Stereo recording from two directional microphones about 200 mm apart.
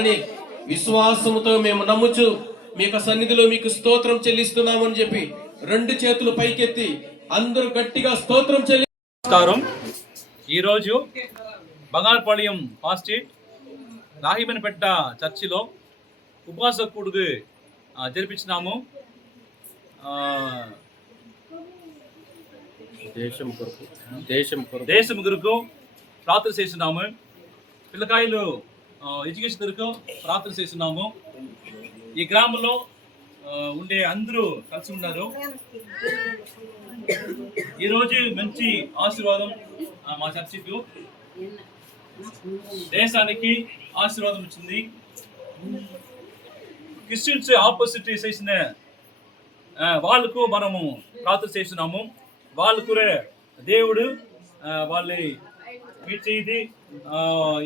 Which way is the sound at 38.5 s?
55° right (ahead or behind).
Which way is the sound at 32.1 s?
40° right (ahead or behind).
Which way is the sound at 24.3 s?
10° left (ahead or behind).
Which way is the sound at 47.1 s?
25° right (ahead or behind).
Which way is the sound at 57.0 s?
35° left (ahead or behind).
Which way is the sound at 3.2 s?
40° right (ahead or behind).